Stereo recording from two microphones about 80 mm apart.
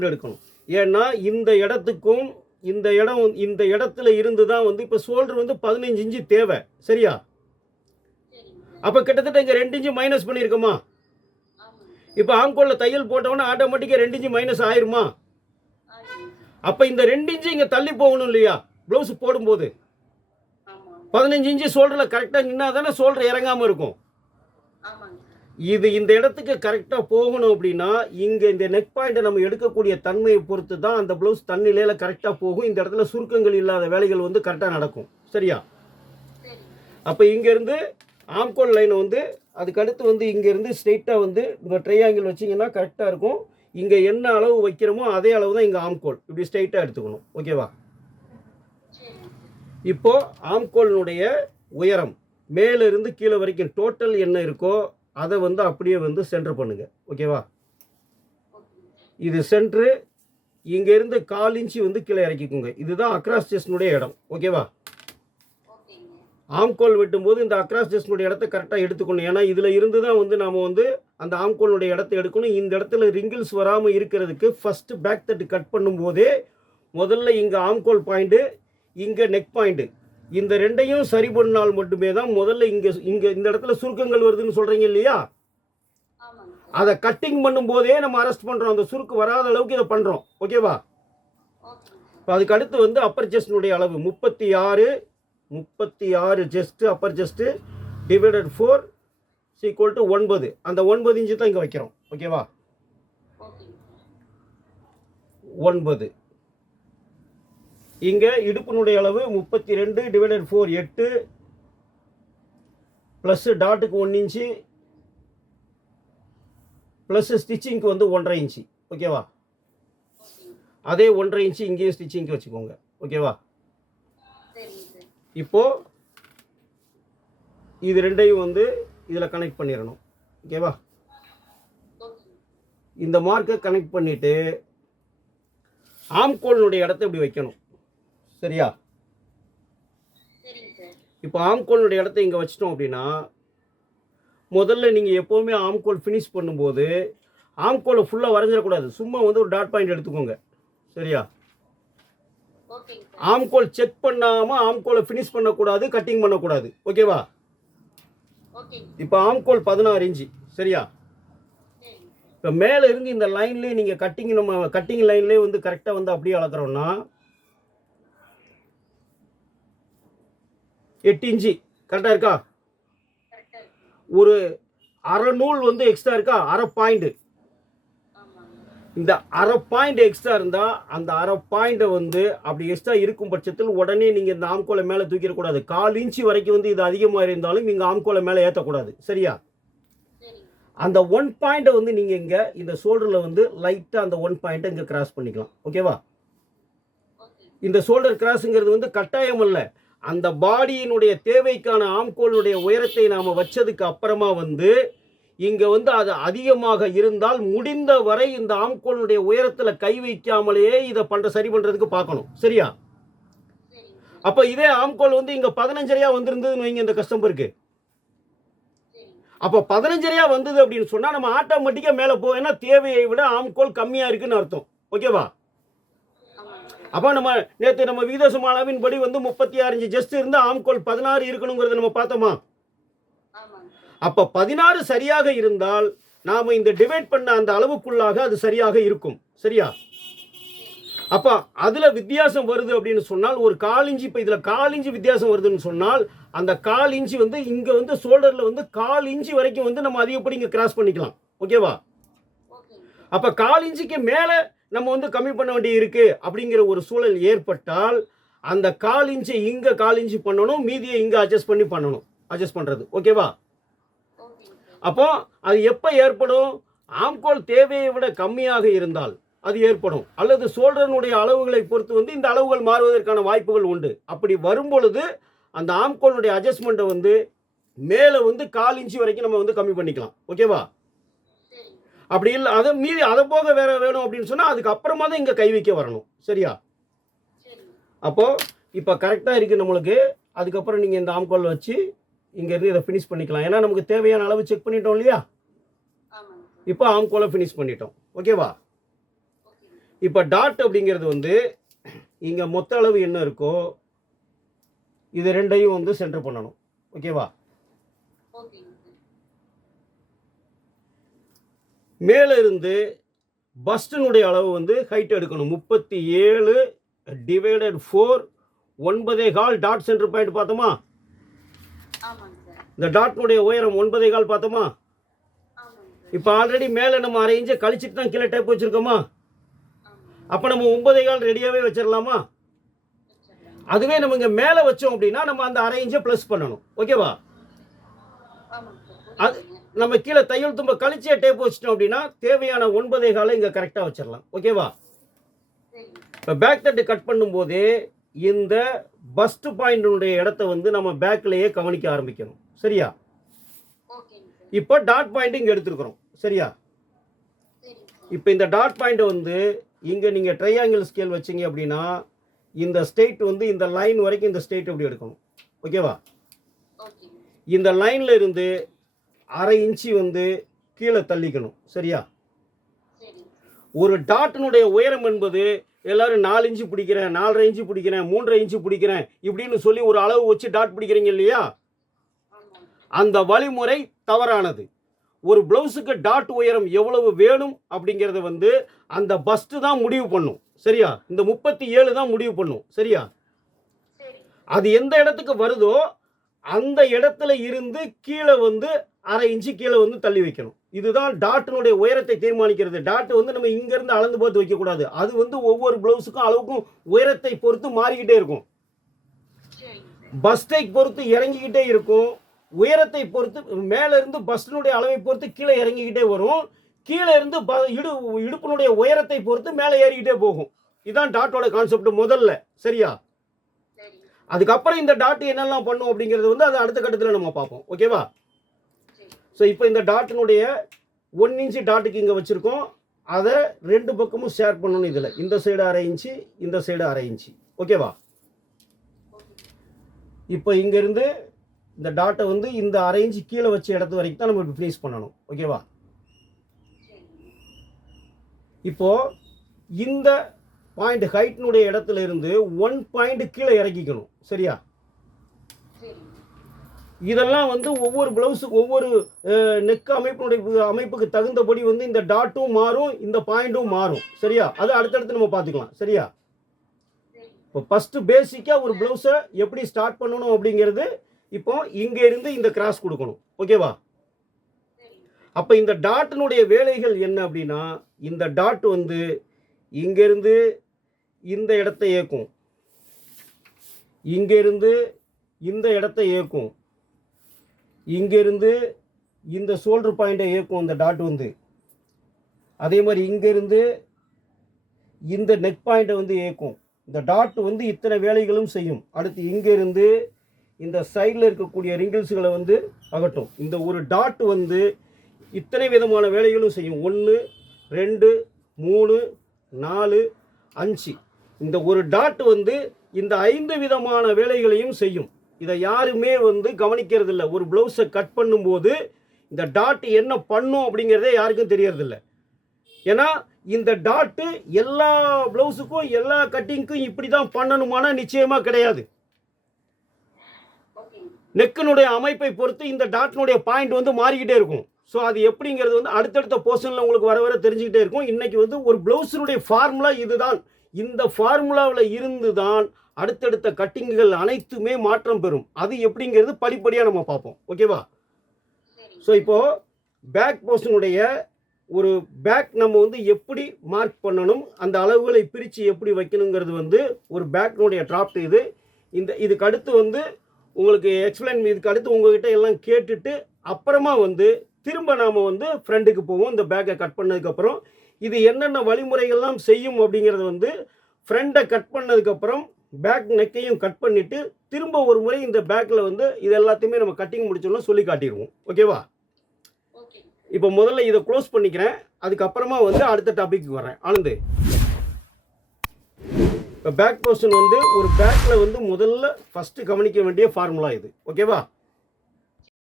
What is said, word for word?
எடுக்கணும். ஏன்னா இந்த இடத்துக்கும் இந்த இடம் இந்த இடத்துல இருந்து தான் வந்து இப்போ ஷோல்டர் வந்து பதினஞ்சு இன்ச்சு தேவை. சரியா? அப்போ கிட்டத்தட்ட இங்கே ரெண்டு இன்ச்சு மைனஸ் பண்ணியிருக்கோமா? இப்போ ஆம்கோலில் தையல் போட்டவொன்னே ஆட்டோமேட்டிக்காக ரெண்டு இன்ச்சு மைனஸ் ஆயிருமா? அப்போ இந்த ரெண்டு இன்ச்சு இங்கே தள்ளி போகணும் இல்லையா? ப்ளவுஸ் போடும்போது பதினஞ்சு இன்ச்சு ஷோல்டரில் கரெக்டாக நின்னா தானே ஷோல்டர் இறங்காமல் இருக்கும். இது இந்த இடத்துக்கு கரெக்டாக போகணும் அப்படின்னா இங்கே இந்த நெக் பாயிண்ட்டை நம்ம எடுக்கக்கூடிய தன்மையை பொறுத்து தான் அந்த ப்ளவுஸ் தன்னிலையில் கரெக்டாக போகும். இந்த இடத்துல சுருக்கங்கள் இல்லாத வேலைகள் வந்து கரெக்டாக நடக்கும். சரியா? அப்போ இங்கேருந்து ஆம்கோல் லைனை வந்து அதுக்கடுத்து வந்து இங்கேருந்து ஸ்ட்ரெயிட்டாக வந்து இந்த ட்ரையாங்கிள் வச்சிங்கன்னா கரெக்டாக இருக்கும். இங்கே என்ன அளவு வைக்கிறோமோ அதே அளவு தான் இங்கே ஆம்கோல் இப்படி ஸ்ட்ரெயிட்டாக எடுத்துக்கணும். ஓகேவா? இப்போது ஆம்கோலினுடைய உயரம் மேலிருந்து கீழே வரைக்கும் டோட்டல் என்ன இருக்கோ அதை வந்து அப்படியே வந்து சென்டர் பண்ணுங்க. ஓகேவா? இது சென்ட்ரு. இங்கேருந்து கால் இன்ச்சு வந்து கீழே இறக்கிக்கோங்க. இதுதான் அக்ராஸ் செஸ்ட்னுடைய இடம். ஓகேவா? ஆம்கோல் வெட்டும்போது இந்த அக்ராஸ் செஸ்ட்னுடைய இடத்த கரெக்டாக எடுத்துக்கணும். ஏன்னா இதில் இருந்து தான் வந்து நாம் வந்து அந்த ஆம்கோலுடைய இடத்த எடுக்கணும். இந்த இடத்துல ரிங்கிள்ஸ் வராமல் இருக்கிறதுக்கு ஃபஸ்ட்டு பேக் தட்டு கட் பண்ணும்போதே முதல்ல இங்கே ஆம்கோல் பாயிண்ட்டு, இங்கே நெக் பாயிண்ட்டு, இந்த ரெண்டையும் சரி பண்ணால் மட்டுமே தான் முதல்ல இங்கே இங்கே இந்த இடத்துல சுருக்கங்கள் வருதுன்னு சொல்கிறீங்க இல்லையா? அதை கட்டிங் பண்ணும்போதே நம்ம அரெஸ்ட் பண்ணுறோம். அந்த சுருக்கு வராத அளவுக்கு இதை பண்ணுறோம். ஓகேவா? இப்போ அதுக்கு அடுத்து வந்து அப்பர் செஸ்ட்னுடைய அளவு முப்பத்தி ஆறு முப்பத்தி ஆறு chest Appar chest divided four equal to ஒன்பது. அந்த ஒன்பது இன்ச்சு தான் இங்கே வைக்கிறோம். ஓகேவா? ஒன்பது. இங்கே இடுப்பினுடைய அளவு முப்பத்தி ரெண்டு டிவைடட் ஃபோர் எட்டு ப்ளஸ்ஸு டாட்டுக்கு ஒன் இன்ச்சு ப்ளஸ்ஸு ஸ்டிச்சிங்க்கு வந்து ஒன்றரை இன்ச்சு. ஓகேவா? அதே ஒன்றரை இன்ச்சு இங்கேயும் ஸ்டிச்சிங்க்கு வச்சுக்கோங்க. ஓகேவா? இப்போது இது ரெண்டையும் வந்து இதில் கனெக்ட் பண்ணிடணும். ஓகேவா? இந்த மார்க்கை கனெக்ட் பண்ணிவிட்டு ஆம்கோலினுடைய இடத்த இப்படி வைக்கணும். சரியா? இப்போ ஆம்கோலினுடைய இடத்த இங்கே வச்சிட்டோம் அப்படின்னா முதல்ல நீங்கள் எப்போவுமே ஆம்கோல் ஃபினிஷ் பண்ணும்போது ஆம்கோலை ஃபுல்லாக வரைஞ்சிடக்கூடாது. சும்மா வந்து ஒரு டாட் பாயிண்ட் எடுத்துக்கோங்க. சரியா? ஆம்கோல் செக் பண்ணாமல் ஆம்கோலை ஃபினிஷ் பண்ணக்கூடாது, கட்டிங் பண்ணக்கூடாது. ஓகேவா? இப்போ ஆம்கோல் பதினாறு இன்ச்சு. சரியா? இப்போ மேலே இருந்து இந்த லைன்லேயே நீங்கள் கட்டிங் நம்ம கட்டிங் லைன்லேயே வந்து கரெக்டாக வந்து அப்படியே அளக்குறோன்னா எட்டு இன்ச்சு கரெக்டாக இருக்கா? ஒரு அரை நூல் வந்து எக்ஸ்ட்ரா இருக்கா? அரை பாயிண்ட். இந்த அரை பாயிண்ட் எக்ஸ்ட்ரா இருந்தால் அந்த அரை பாயிண்டை வந்து அப்படி எக்ஸ்ட்ரா இருக்கும் பட்சத்தில் உடனே நீங்கள் இந்த ஆம்கோலை மேலே தூக்கிடக்கூடாது. கால் இன்ச்சு வரைக்கும் வந்து இது அதிகமாக இருந்தாலும் நீங்கள் ஆம்கோலை மேலே ஏற்றக்கூடாது. சரியா? அந்த ஒன் பாயிண்ட்டை வந்து நீங்கள் இங்கே இந்த ஷோல்டரில் வந்து லைட்டாக அந்த ஒன் பாயிண்ட்டை இங்கே கிராஸ் பண்ணிக்கலாம். ஓகேவா? இந்த ஷோல்டர் கிராஸுங்கிறது வந்து கட்டாயம் இல்லை. அந்த பாடியினுடைய தேவைக்கான ஆம்கோலுடைய உயரத்தை நாம் வச்சதுக்கு அப்புறமா வந்து இங்கே வந்து அது அதிகமாக இருந்தால் முடிந்த வரை இந்த ஆம்கோலுடைய உயரத்தில் கை வைக்காமலேயே இதை பண்ணுற சரி பண்ணுறதுக்கு பார்க்கணும். சரியா? அப்போ இதே ஆம்கோல் வந்து இங்கே பதினஞ்சரையாக வந்திருந்ததுன்னு வைங்க இந்த கஸ்டமருக்கு. அப்போ பதினஞ்சரையாக வந்தது அப்படின்னு சொன்னால் நம்ம ஆட்டோமேட்டிக்காக மேலே போவோம். ஏன்னா தேவையை விட ஆம்கோல் கம்மியாக இருக்குன்னு அர்த்தம். ஓகேவா? அப்போ நம்ம நேற்று நம்ம விகிதசும அளவின் படி வந்து முப்பத்தி ஆறு இன்ச்சு ஜஸ்ட் இருந்தால் ஆம்கோல் பதினாறு இருக்கணுங்கிறத நம்ம பார்த்தோமா? அப்போ பதினாறு சரியாக இருந்தால் நாம் இந்த டிவைட் பண்ண அந்த அளவுக்குள்ளாக அது சரியாக இருக்கும். சரியா? அப்போ அதில் வித்தியாசம் வருது அப்படின்னு சொன்னால் ஒரு கால் இன்ச்சு, இப்போ இதில் கால் இன்ச்சு வித்தியாசம் வருதுன்னு சொன்னால் அந்த கால் இன்ச்சு வந்து இங்கே வந்து ஷோல்டரில் வந்து கால் இன்ச்சு வரைக்கும் வந்து நம்ம அதிகப்படி இங்கே கிராஸ் பண்ணிக்கலாம். ஓகேவா? அப்போ கால் இன்ச்சுக்கு மேலே நம்ம வந்து கம்மி பண்ண வேண்டி இருக்குது அப்படிங்கிற ஒரு சூழல் ஏற்பட்டால் அந்த கால் இன்ச்சு இங்கே கால் இன்ச்சு பண்ணணும், மீதியை இங்கே அட்ஜஸ்ட் பண்ணி பண்ணணும். அட்ஜஸ்ட் பண்ணுறது. ஓகேவா? அப்போ அது எப்போ ஏற்படும்? ஆம்கோல் தேவையை விட கம்மியாக இருந்தால் அது ஏற்படும். அல்லது ஷோல்டரினுடைய அளவுகளை பொறுத்து வந்து இந்த அளவுகள் மாறுவதற்கான வாய்ப்புகள் உண்டு. அப்படி வரும் பொழுது அந்த ஆம்கோலுடைய அட்ஜஸ்ட்மெண்ட்டை வந்து மேலே வந்து கால் இன்ச்சு வரைக்கும் நம்ம வந்து கம்மி பண்ணிக்கலாம். ஓகேவா? அப்படி இல்லை அதை மீறி அதை போக வேற வேணும் அப்படின்னு சொன்னால் அதுக்கப்புறமா தான் இங்கே கை வைக்க வரணும். சரியா? அப்போது இப்போ கரெக்டாக இருக்குது நம்மளுக்கு. அதுக்கப்புறம் நீங்கள் இந்த ஆம்கோல் வச்சு இங்கேருந்து இதை ஃபினிஷ் பண்ணிக்கலாம். ஏன்னா நமக்கு தேவையான அளவு செக் பண்ணிட்டோம் இல்லையா? இப்போ ஆம்கோலை ஃபினிஷ் பண்ணிட்டோம். ஓகேவா? இப்போ டாட் அப்படிங்கிறது வந்து இங்கே மொத்த அளவு என்ன இருக்கோ இது ரெண்டையும் வந்து சென்டர் பண்ணணும். ஓகேவா? மேலே இருந்து பஸ்டினுடைய அளவு வந்து ஹைட் எடுக்கணும். முப்பத்தி ஏழு டிவைடட் ஃபோர் ஒன்பதே கால் டாட் சென்டர் பாயிண்ட் பார்த்தோமா? இந்த டாட்னுடைய உயரம் ஒன்பதே கால் பார்த்தோமா? இப்போ ஆல்ரெடி மேலே நம்ம அரை இன்ச்சை கழிச்சிட்டு தான் கீழே டேப் வச்சுருக்கோமா? அப்போ நம்ம ஒன்பதே கால் ரெடியாகவே வச்சிடலாமா? அதுவே நம்ம இங்கே மேலே வச்சோம் அப்படின்னா நம்ம அந்த அரை இன்ச்சை ப்ளஸ் பண்ணணும். ஓகேவா? அது நம்ம கீழே தையல் தும்ப கழிச்சியே டேப் வச்சிட்டோம் அப்படின்னா தேவையான ஒன்பதே காலை இங்கே கரெக்டாக வச்சிடலாம். ஓகேவா? இப்போ பேக் தட்டு கட் பண்ணும்போதே இந்த பஸ்ட் பாயிண்டினுடைய இடத்த வந்து நம்ம பேக்லேயே கவனிக்க ஆரம்பிக்கணும். சரியா? இப்போ டாட் பாயிண்ட் இங்கே எடுத்துருக்குறோம். சரியா? இப்போ இந்த டாட் பாயிண்ட்டை வந்து இங்கே நீங்கள் ட்ரையாங்கிள் ஸ்கேல் வச்சிங்க அப்படின்னா இந்த ஸ்ட்ரெயிட் வந்து இந்த லைன் வரைக்கும் இந்த ஸ்ட்ரெயிட் எப்படி எடுக்கணும். ஓகேவா? இந்த லைனில் இருந்து அரை இன்ச்சு வந்து கீழே தள்ளிக்கணும். சரியா? ஒரு டாட்டினுடைய உயரம் என்பது எல்லாரும் நாலு இன்ச்சு பிடிக்கிறேன், நாலரை இன்ச்சு பிடிக்கிறேன், மூன்றரை இன்ச்சு பிடிக்கிறேன் இப்படின்னு சொல்லி ஒரு அளவு வச்சு டாட் பிடிக்கிறீங்க இல்லையா? அந்த வழிமுறை தவறானது. ஒரு ப்ளவுஸுக்கு டாட் உயரம் எவ்வளவு வேணும் அப்படிங்கிறத வந்து அந்த பஸ்ட்டு தான் முடிவு பண்ணும். சரியா? இந்த முப்பத்தி ஏழு தான் முடிவு பண்ணும். சரியா? அது எந்த இடத்துக்கு வருதோ அந்த இடத்துல இருந்து கீழே வந்து அரை இன்ச்சு கீழே வந்து தள்ளி வைக்கணும். இதுதான் டாட்டினுடைய உயரத்தை தீர்மானிக்கிறது. டாட் வந்து நம்ம இங்கேருந்து அளந்து பார்த்து வைக்கக்கூடாது. அது வந்து ஒவ்வொரு ப்ளவுஸுக்கும் அளவுக்கும் உயரத்தை பொறுத்து மாறிக்கிட்டே இருக்கும். பஸ்டை பொறுத்து இறங்கிக்கிட்டே இருக்கும். உயரத்தை பொறுத்து மேலே இருந்து பஸ்டினுடைய அளவை பொறுத்து கீழே இறங்கிக்கிட்டே வரும். கீழே இருந்து ப இடு இடுப்பினுடைய உயரத்தை பொறுத்து மேலே ஏறிக்கிட்டே போகும். இதுதான் டாட்டோட கான்செப்ட் முதல்ல. சரியா? அதுக்கப்புறம் இந்த டாட் என்னெல்லாம் பண்ணும் அப்படிங்கிறது வந்து அது அடுத்த கட்டத்தில் நம்ம பார்ப்போம். ஓகேவா? ஸோ இப்போ இந்த டாட்டினுடைய ஒன் இன்ச்சு டாட்டுக்கு இங்கே வச்சுருக்கோம். அதை ரெண்டு பக்கமும் ஷேர் பண்ணணும். இதில் இந்த சைடு அரை இன்ச்சு, இந்த சைடு அரை இன்ச்சு. ஓகேவா? இப்போ இங்கேருந்து இந்த டாட்டை வந்து இந்த அரை இன்ச்சு கீழே வச்ச இடத்து வரைக்கும் தான் நம்ம இப்படி ப்ளேஸ் பண்ணணும். ஓகேவா? இப்போது இந்த பாயிண்ட் ஹைட்னுடைய இடத்துல இருந்து ஒன் பாயிண்ட் கீழே இறக்கிக்கணும். சரியா? இதெல்லாம் வந்து ஒவ்வொரு ப்ளவுஸுக்கு ஒவ்வொரு நெக் அமைப்பினுடைய அமைப்புக்கு தகுந்தபடி வந்து இந்த டாட்டும் மாறும், இந்த பாயிண்ட்டும் மாறும். சரியா? அது அடுத்தடுத்து நம்ம பார்த்துக்கலாம். சரியா? இப்போ ஃபஸ்ட்டு பேசிக்காக ஒரு ப்ளவுஸை எப்படி ஸ்டார்ட் பண்ணணும் அப்படிங்கிறது இப்போ இங்கே இருந்து இந்த கிராஸ் கொடுக்கணும். ஓகேவா? அப்போ இந்த டாட்டினுடைய வேலைகள் என்ன அப்படின்னா இந்த டாட் வந்து இங்கேருந்து இந்த இடத்தை ஏற்கும், இங்கேருந்து இந்த இடத்தை ஏற்கும், இங்கேருந்து இந்த ஷோல்டர் பாயிண்ட்டை ஏற்கும் இந்த டாட் வந்து. அதே மாதிரி இங்கேருந்து இந்த நெக் பாயிண்ட்டை வந்து ஏற்கும். இந்த டாட் வந்து இத்தனை வேலைகளும் செய்யும். அடுத்து இங்கேருந்து இந்த சைடில் இருக்கக்கூடிய ரிங்கிள்ஸுகளை வந்து அகட்டும். இந்த ஒரு டாட் வந்து இத்தனை விதமான வேலைகளும் செய்யும். ஒன்று, ரெண்டு, மூணு, நாலு, அஞ்சு. இந்த ஒரு டாட் வந்து இந்த ஐந்து விதமான வேலைகளையும் செய்யும். இதை யாருமே வந்து கவனிக்கிறது இல்லை. ஒரு ப்ளவுஸை கட் பண்ணும்போது இந்த டாட் என்ன பண்ணும் அப்படிங்கிறதே யாருக்கும் தெரியறதில்ல. ஏன்னா இந்த டாட்டு எல்லா ப்ளவுஸுக்கும் எல்லா கட்டிங்க்கும் இப்படி தான் பண்ணணுமானா நிச்சயமாக கிடையாது. நெக்கினுடைய அமைப்பை பொறுத்து இந்த டாட்டினுடைய பாயிண்ட் வந்து மாறிக்கிட்டே இருக்கும். ஸோ அது எப்படிங்கிறது வந்து அடுத்தடுத்த போர்ஷனில் உங்களுக்கு வர வர தெரிஞ்சுக்கிட்டே இருக்கும். இன்றைக்கி வந்து ஒரு ப்ளவுஸினுடைய ஃபார்முலா இதுதான். இந்த ஃபார்முலாவில் இருந்து தான் அடுத்தடுத்த கட்டிங்குகள் அனைத்துமே மாற்றம் பெறும். அது எப்படிங்கிறது படிப்படியாக நம்ம பார்ப்போம். ஓகேவா? ஸோ இப்போது பேக் போர்ஷனுடைய ஒரு பேக் நம்ம வந்து எப்படி மார்க் பண்ணணும், அந்த அளவுகளை பிரித்து எப்படி வைக்கணுங்கிறது வந்து ஒரு பேக்கினுடைய டிராஃப்ட் இது. இந்த இதுக்கு அடுத்து வந்து உங்களுக்கு எக்ஸ்பிளைன் இதுக்கு அடுத்து உங்கள்கிட்ட எல்லாம் கேட்டுட்டு அப்புறமா வந்து திரும்ப நாம் வந்து ஃப்ரெண்டுக்கு போவோம். இந்த பேக்கை கட் பண்ணதுக்கப்புறம் இது என்னென்ன வழிமுறைகள்லாம் செய்யும் அப்படிங்கிறது வந்து ஃப்ரெண்டை கட் பண்ணதுக்கப்புறம் பேக் நெக்கையும் கட் பண்ணிவிட்டு திரும்ப ஒரு முறை இந்த பேக்கில் வந்து இது எல்லாத்தையுமே நம்ம கட்டிங் முடிச்சோம்னா சொல்லி காட்டிடுவோம். ஓகேவா? இப்போ முதல்ல இதை க்ளோஸ் பண்ணிக்கிறேன். அதுக்கப்புறமா வந்து அடுத்த டாபிக் வரேன். ஆனந்து, இப்போ பேக் போர்ஷன் வந்து ஒரு பேக்கில் வந்து முதல்ல ஃபஸ்ட்டு கவனிக்க வேண்டிய ஃபார்முலா இது. ஓகேவா?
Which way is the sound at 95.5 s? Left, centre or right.
Centre.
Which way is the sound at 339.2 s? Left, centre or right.
Centre.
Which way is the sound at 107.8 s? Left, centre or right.
Centre.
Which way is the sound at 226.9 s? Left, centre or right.
Centre.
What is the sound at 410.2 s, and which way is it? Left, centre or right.
Speech, left.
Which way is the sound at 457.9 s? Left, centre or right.
Left.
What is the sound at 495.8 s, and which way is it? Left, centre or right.
Speech, left.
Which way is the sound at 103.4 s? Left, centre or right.
Left.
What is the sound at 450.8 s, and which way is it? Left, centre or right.
Speech, left.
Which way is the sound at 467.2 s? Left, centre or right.
Left.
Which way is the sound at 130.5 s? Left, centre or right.
Left.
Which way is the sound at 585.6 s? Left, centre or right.
Centre.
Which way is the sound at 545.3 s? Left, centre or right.
Centre.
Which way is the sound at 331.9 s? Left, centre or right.
Left.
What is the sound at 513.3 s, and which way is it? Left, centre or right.
A man's voice, centre.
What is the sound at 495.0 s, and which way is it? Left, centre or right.
A man's voice, left.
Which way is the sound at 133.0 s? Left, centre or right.
Left.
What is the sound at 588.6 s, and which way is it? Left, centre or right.
Speech, centre.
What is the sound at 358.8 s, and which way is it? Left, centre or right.
Speech, left.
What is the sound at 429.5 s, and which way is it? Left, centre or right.
Speech, left.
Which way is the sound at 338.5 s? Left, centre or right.
Left.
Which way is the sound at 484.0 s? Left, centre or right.
Left.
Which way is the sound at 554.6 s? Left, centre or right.
Centre.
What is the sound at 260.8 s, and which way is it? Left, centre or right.
Speech, centre.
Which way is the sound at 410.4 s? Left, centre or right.
Left.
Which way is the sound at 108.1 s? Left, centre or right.
Left.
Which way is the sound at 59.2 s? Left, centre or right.
Centre.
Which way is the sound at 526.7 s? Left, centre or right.
Centre.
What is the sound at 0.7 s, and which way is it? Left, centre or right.
Speech, centre.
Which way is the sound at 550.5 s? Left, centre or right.
Centre.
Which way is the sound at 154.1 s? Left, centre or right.
Centre.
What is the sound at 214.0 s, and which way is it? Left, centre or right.
A man's voice, centre.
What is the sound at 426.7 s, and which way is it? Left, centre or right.
Speech, left.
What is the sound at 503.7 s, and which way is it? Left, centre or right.
Speech, left.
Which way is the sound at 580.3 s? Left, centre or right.
Centre.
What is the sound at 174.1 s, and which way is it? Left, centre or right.
Speech, centre.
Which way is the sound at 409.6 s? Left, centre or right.
Left.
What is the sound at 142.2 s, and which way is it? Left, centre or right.
Speech, left.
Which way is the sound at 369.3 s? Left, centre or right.
Left.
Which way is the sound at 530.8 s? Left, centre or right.
Left.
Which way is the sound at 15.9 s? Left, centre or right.
Left.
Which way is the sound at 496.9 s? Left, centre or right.
Left.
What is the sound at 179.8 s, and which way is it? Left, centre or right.
Speech, centre.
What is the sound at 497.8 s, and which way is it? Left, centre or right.
Speech, left.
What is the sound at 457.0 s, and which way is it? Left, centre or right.
Speech, centre.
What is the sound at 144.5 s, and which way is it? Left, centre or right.
Speech, centre.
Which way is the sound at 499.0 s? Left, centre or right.
Left.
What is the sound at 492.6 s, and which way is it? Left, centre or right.
A man's voice, left.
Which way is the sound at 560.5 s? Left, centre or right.
Centre.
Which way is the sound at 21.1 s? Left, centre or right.
Centre.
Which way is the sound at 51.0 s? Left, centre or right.
Centre.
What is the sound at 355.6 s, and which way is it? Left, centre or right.
Speech, left.